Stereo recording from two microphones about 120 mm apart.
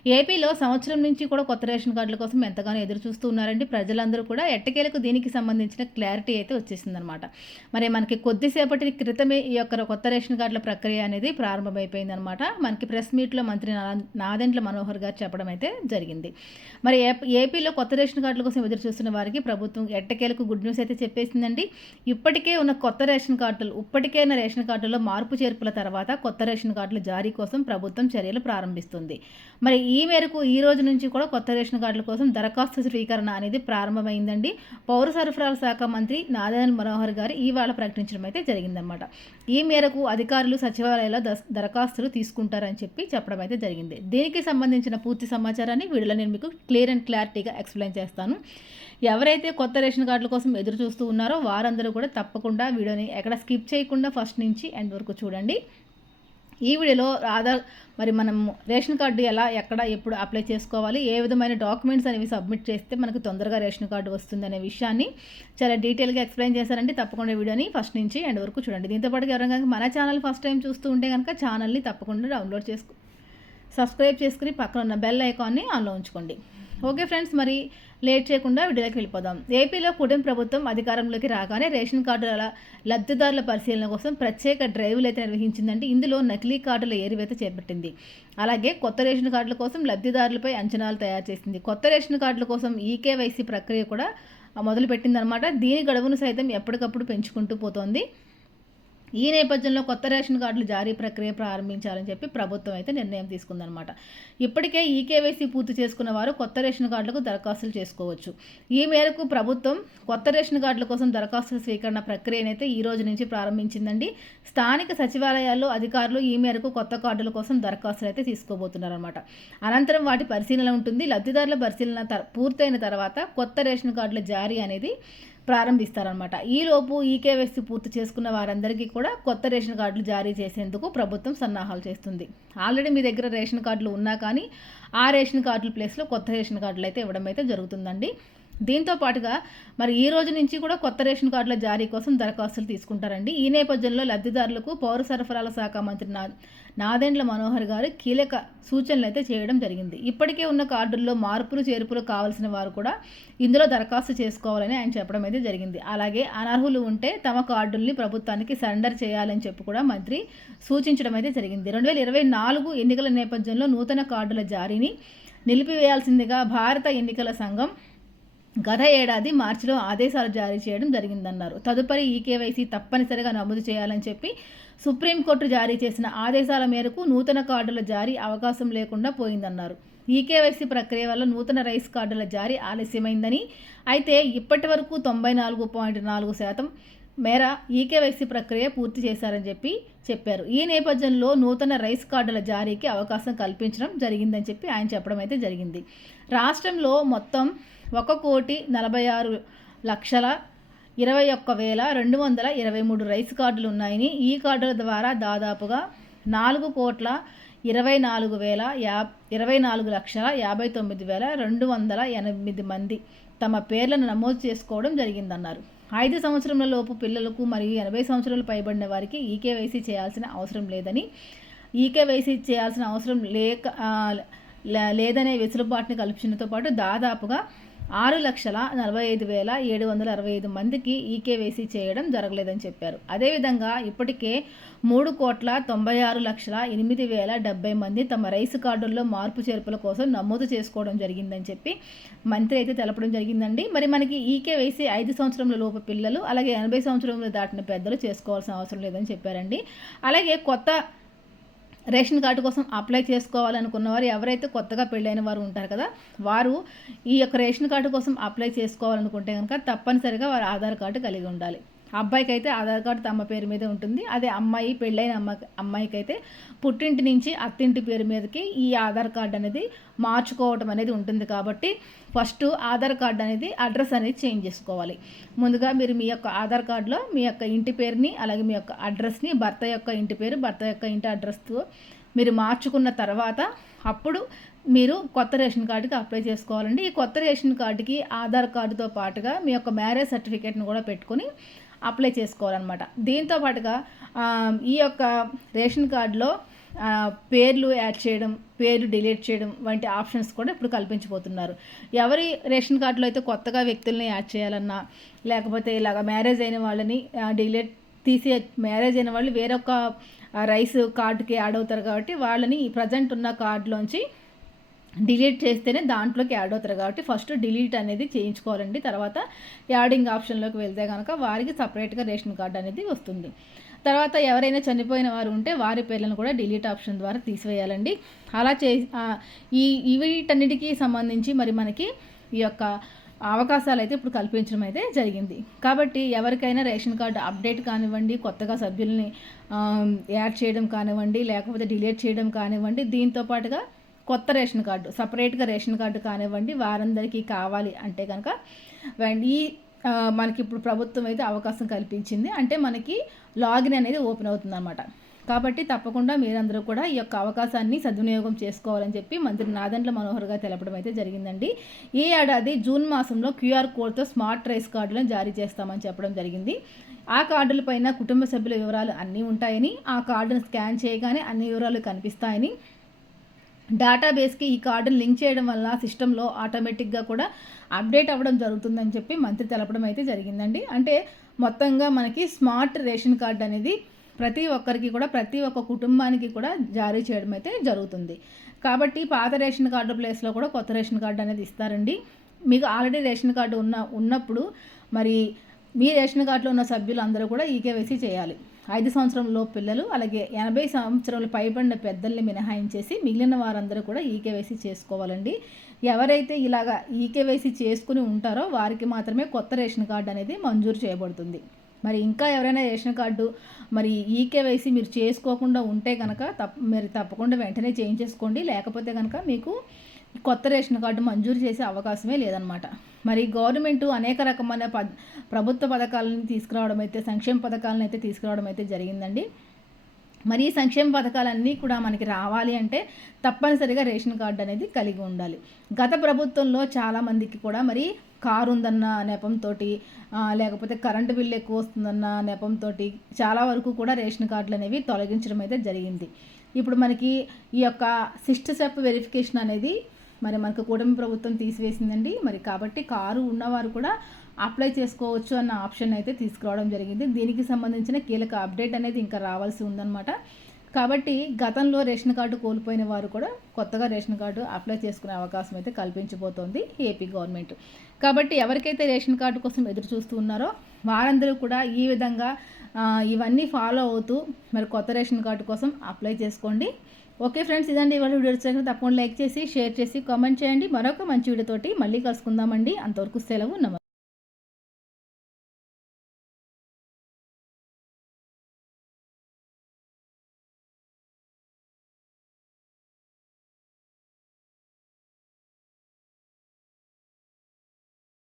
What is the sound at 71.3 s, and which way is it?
A woman's voice, 10° left (ahead or behind).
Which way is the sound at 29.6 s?
15° left (ahead or behind).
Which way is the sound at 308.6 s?
15° left (ahead or behind).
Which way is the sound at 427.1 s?
20° left (ahead or behind).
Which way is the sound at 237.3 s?
15° left (ahead or behind).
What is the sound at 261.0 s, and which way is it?
A woman's voice, 10° left (ahead or behind).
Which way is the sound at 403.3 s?
15° left (ahead or behind).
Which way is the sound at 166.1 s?
15° left (ahead or behind).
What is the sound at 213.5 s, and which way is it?
Speech, 10° left (ahead or behind).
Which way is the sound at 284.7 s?
10° left (ahead or behind).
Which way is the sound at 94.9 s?
10° left (ahead or behind).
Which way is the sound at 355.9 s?
10° left (ahead or behind).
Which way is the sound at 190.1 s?
15° left (ahead or behind).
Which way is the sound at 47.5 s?
5° left (ahead or behind).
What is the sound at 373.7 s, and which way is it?
A woman's voice, 20° left (ahead or behind).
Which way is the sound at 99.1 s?
10° left (ahead or behind).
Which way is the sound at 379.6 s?
20° left (ahead or behind).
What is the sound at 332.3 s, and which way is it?
A woman's voice, 10° left (ahead or behind).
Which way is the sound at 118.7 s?
10° left (ahead or behind).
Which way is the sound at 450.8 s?
20° left (ahead or behind).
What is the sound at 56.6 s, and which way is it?
A woman's voice, 10° left (ahead or behind).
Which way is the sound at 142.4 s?
15° left (ahead or behind).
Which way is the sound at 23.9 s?
15° left (ahead or behind).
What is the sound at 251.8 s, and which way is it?
A woman's voice, 10° left (ahead or behind).